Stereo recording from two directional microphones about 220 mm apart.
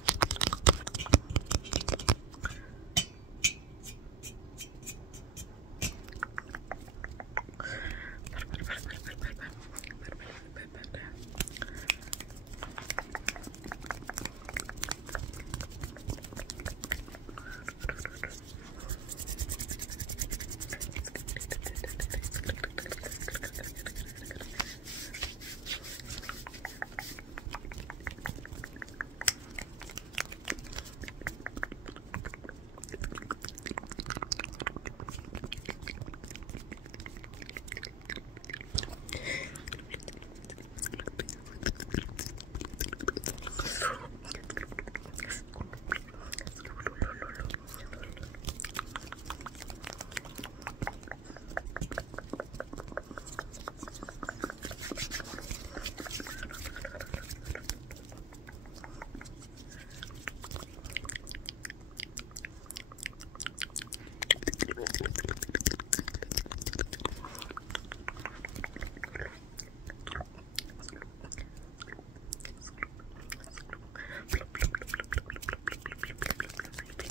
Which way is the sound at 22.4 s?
10° left (ahead or behind).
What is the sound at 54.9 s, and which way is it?
Rub, 5° left (ahead or behind).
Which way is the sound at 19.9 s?
20° right (ahead or behind).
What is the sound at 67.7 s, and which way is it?
Dog, 10° right (ahead or behind).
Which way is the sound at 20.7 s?
10° left (ahead or behind).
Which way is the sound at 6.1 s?
5° right (ahead or behind).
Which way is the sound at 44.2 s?
5° right (ahead or behind).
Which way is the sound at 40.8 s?
40° left (ahead or behind).